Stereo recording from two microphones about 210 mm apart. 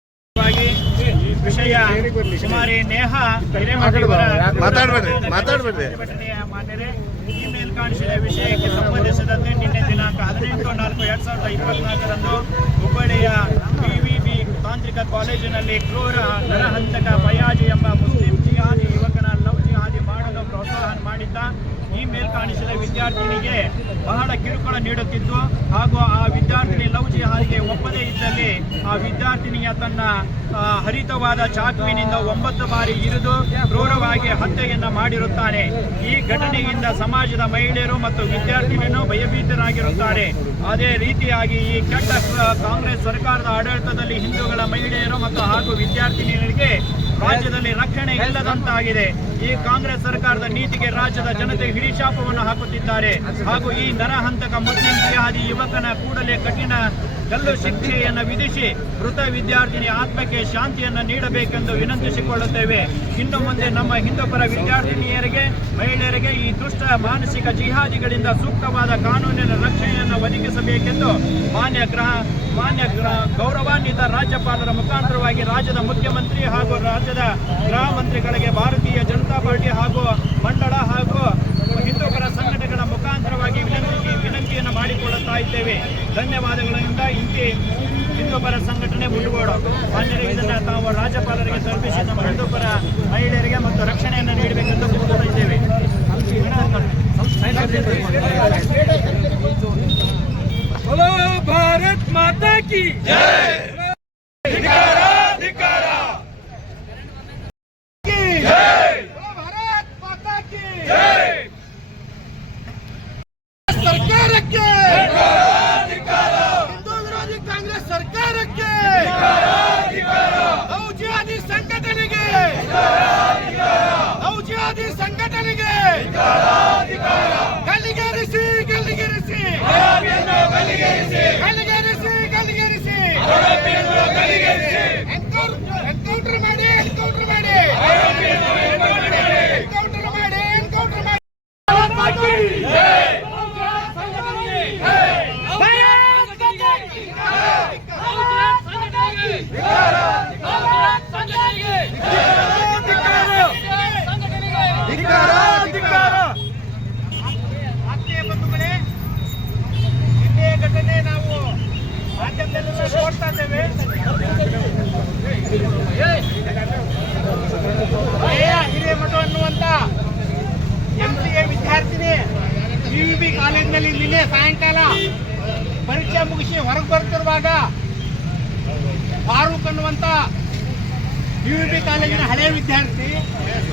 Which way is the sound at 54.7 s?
55° left (ahead or behind).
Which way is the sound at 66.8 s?
10° left (ahead or behind).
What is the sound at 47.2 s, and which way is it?
Speech, 5° left (ahead or behind).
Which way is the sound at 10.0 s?
10° left (ahead or behind).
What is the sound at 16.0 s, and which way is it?
Speech, 15° left (ahead or behind).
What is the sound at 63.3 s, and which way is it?
Speech, 10° left (ahead or behind).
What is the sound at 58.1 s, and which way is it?
Speech, 5° left (ahead or behind).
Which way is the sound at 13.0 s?
Centre (ahead or behind).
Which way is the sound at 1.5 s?
5° left (ahead or behind).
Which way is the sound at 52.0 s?
5° left (ahead or behind).